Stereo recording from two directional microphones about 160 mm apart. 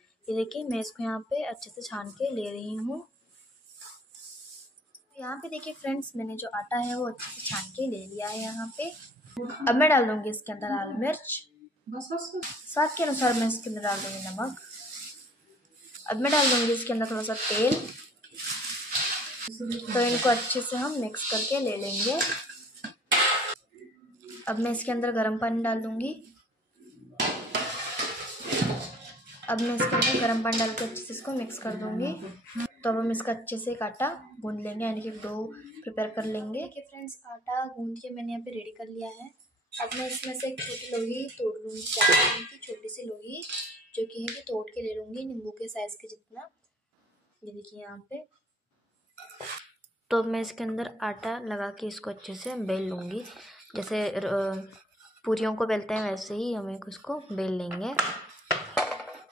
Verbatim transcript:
ये देखिए मैं इसको यहाँ पे अच्छे से छान के ले रही हूँ। यहाँ पे देखिए फ्रेंड्स मैंने जो आटा है वो अच्छे से छान के ले लिया है यहाँ पे। अब मैं डाल दूँगी इसके अंदर लाल मिर्च, स्वाद के अनुसार मैं इसके अंदर डाल दूँगी नमक। अब मैं डाल दूँगी इसके अंदर थोड़ा सा तेल। तो इनको अच्छे से हम मिक्स करके ले लेंगे। अब मैं इसके अंदर गर्म पानी डाल दूँगी। अब मैं इसके अंदर गर्म पानी डाल के अच्छे से इसको मिक्स कर दूँगी। तो अब हम इसका अच्छे से एक आटा गूंद लेंगे, यानी कि डो प्रिपेयर कर लेंगे। कि फ्रेंड्स आटा गूंद के मैंने यहाँ पे रेडी कर लिया है। अब मैं इसमें से एक छोटी लोही तोड़ लूँगी, की छोटी सी लोही जो कि है कि तोड़ के ले लूँगी नींबू के साइज़ के जितना। ये देखिए यहाँ पे। तो अब मैं इसके अंदर आटा लगा के इसको अच्छे से बेल लूँगी। जैसे पूरियों को बेलते हैं वैसे ही हम इसको बेल लेंगे।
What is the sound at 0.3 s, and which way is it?
Speech, centre (ahead or behind).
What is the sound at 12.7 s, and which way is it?
A woman's voice, 15° left (ahead or behind).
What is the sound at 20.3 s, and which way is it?
Speech, 20° left (ahead or behind).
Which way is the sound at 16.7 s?
10° left (ahead or behind).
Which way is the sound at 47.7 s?
10° left (ahead or behind).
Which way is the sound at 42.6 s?
10° left (ahead or behind).